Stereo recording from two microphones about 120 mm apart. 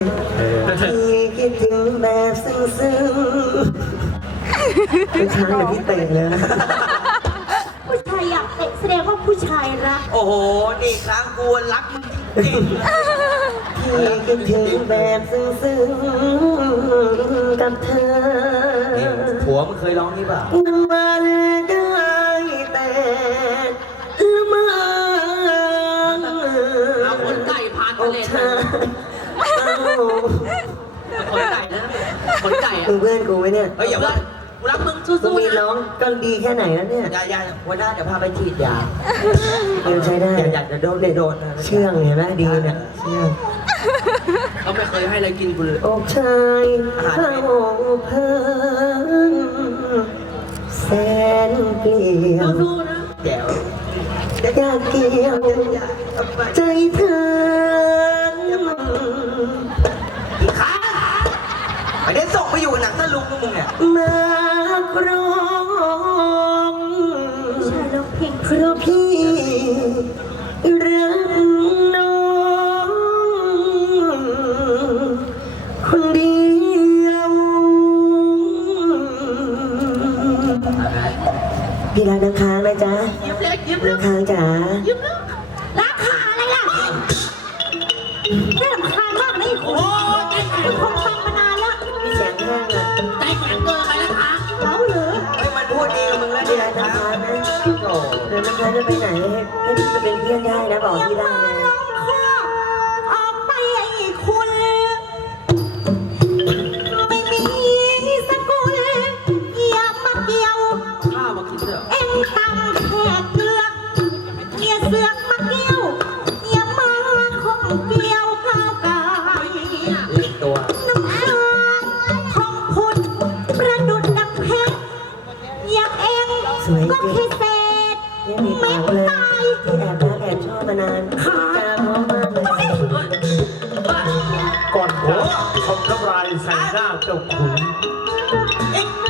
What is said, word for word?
พี่คิดถึงแบบซึ้งๆผู้ชายแบบพี่เตะเลยนะผู้ชายอยากเตะแสดงว่าผู้ชายรักโอ้โหนี่ครั้งกูรักจริงพี่คิดถึงแบบซึ้งๆกับเธอผัวมันเคยร้องนี่ป่ะมันได้แต่ละเมอเอาคนไก่ผ่านทะเลคนไก่นะคนไก่อะเพื่อนกูไหมเนี่ยเฮ้ยอย่าว่ากูรักมึงสู้ๆนะมีร้องก็ดีแค่ไหนแล้วเนี่ยอย่าอย่าวันหน้าจะพาไปฉีดยายังใช้ได้อยากจะโดนโดนเชื่องเห็นไหมดีเนี่ยเชื่องเขาไม่เคยให้อะไรกินกูเลยอกชายข้าวเพิ่งแสนเกลียวสู้ๆนะแจ๋วอยากเกี่ยวใจเธอไปได้ส่งไปอยู่หนังตะลุงกับมึงเนี่ยมาครองใช่แล้วเพลงเพราะพี่รักน้องคนเดียวพี่รักน้ำค้างนะจ๊ะน้ำค้างจ๋ารักขาอะไรล่ะน่ารำคาญมากเลยโอ้ยเป็นคนฟังมานานแล้วเสียงแห้งอ่ะใจแข็งเกินไปแล้วค่ะเขาเหรอเฮ้ยมันพูดดีกับมึงแล้วพี่รักน้ำค้างนะโอ้เดี๋ยวน้ำค้างจะไปไหนให้พี่จะเป็นเพื่อนได้นะบอกพี่ได้เลยออกไปไอ้คุณไม่มีสกุลอย่ามาเกี่ยวข้าวมากินเถอะเอ็งตั้งแขกเกลืออย่าเสือกมาเกี่ยวอย่ามาคงเกี่ยวก้าวกายตัวน้ำตาทองพุดประดุจดังเพชรอย่างเองก็แค่เศษเม็ดตายที่แอบรักแอบชอบมานานขาดเพราะมากเลยก่อนหัวเขาทำลายใส่หน้าเจ้าขุน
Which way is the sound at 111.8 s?
35° left (ahead or behind).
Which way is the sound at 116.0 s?
35° left (ahead or behind).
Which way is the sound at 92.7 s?
35° left (ahead or behind).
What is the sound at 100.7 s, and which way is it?
Speech, 35° left (ahead or behind).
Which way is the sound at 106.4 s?
30° left (ahead or behind).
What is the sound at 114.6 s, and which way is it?
Music, 35° left (ahead or behind).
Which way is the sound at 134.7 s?
35° left (ahead or behind).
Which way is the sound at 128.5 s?
35° left (ahead or behind).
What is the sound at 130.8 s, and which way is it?
Music, 35° left (ahead or behind).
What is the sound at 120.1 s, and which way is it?
Music, 35° left (ahead or behind).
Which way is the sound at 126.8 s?
35° left (ahead or behind).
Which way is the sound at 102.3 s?
35° left (ahead or behind).